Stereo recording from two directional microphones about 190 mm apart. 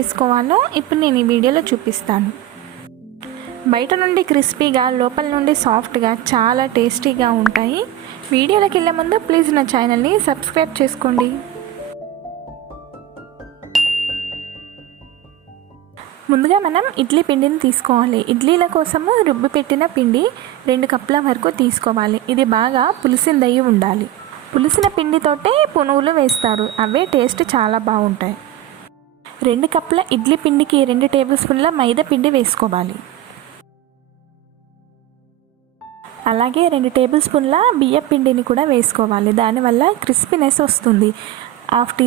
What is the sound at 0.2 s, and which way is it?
A woman's voice, 25° right (ahead or behind).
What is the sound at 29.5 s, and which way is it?
Speech, 30° right (ahead or behind).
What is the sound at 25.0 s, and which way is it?
Speech, 30° right (ahead or behind).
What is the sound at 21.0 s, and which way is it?
Speech, 25° right (ahead or behind).